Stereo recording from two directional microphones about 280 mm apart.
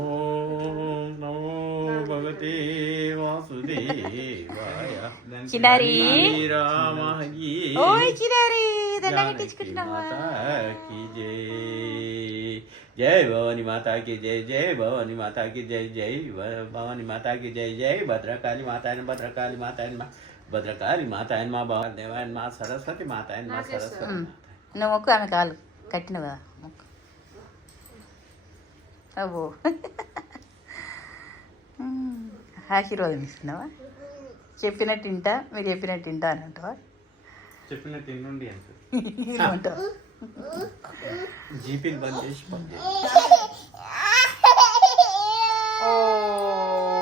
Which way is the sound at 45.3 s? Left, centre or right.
Centre.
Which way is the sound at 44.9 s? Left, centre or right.
Centre.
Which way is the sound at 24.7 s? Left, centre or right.
Centre.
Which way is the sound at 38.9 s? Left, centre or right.
Centre.